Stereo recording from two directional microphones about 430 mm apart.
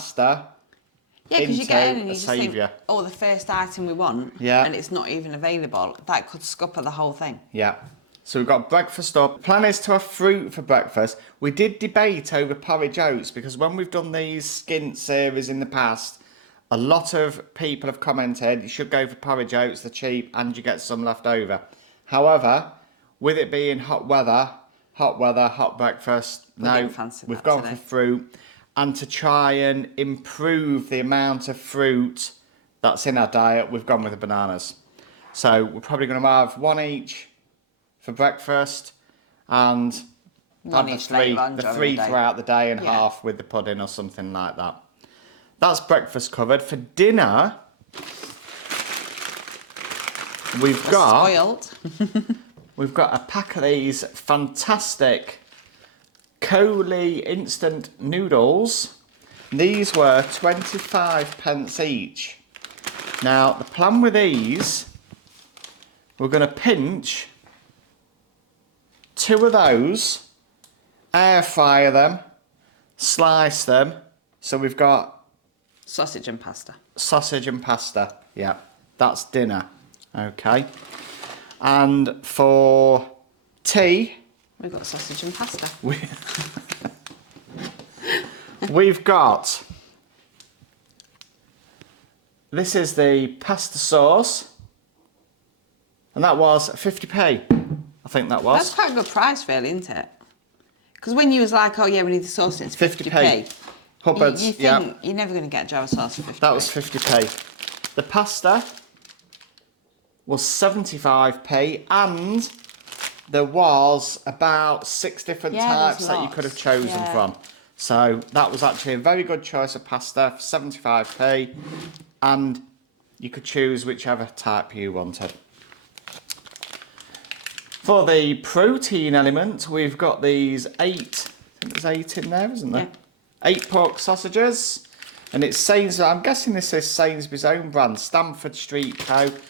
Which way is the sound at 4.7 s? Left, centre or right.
Left.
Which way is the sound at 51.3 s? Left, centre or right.
Left.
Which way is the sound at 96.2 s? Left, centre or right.
Right.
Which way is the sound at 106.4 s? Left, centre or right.
Right.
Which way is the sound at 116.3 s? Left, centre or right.
Right.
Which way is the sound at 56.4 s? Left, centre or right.
Right.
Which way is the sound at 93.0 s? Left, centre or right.
Right.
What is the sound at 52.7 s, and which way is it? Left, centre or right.
Speech, right.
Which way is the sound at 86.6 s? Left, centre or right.
Right.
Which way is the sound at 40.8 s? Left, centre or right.
Left.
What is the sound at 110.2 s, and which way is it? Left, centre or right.
Speech, right.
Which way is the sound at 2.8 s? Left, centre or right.
Left.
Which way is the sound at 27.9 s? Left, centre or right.
Right.